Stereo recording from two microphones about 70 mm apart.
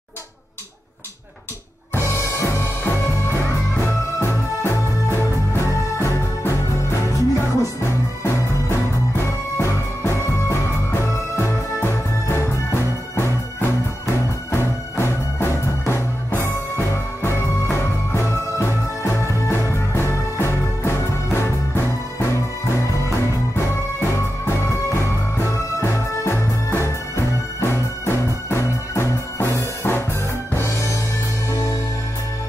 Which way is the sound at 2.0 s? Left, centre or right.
Left.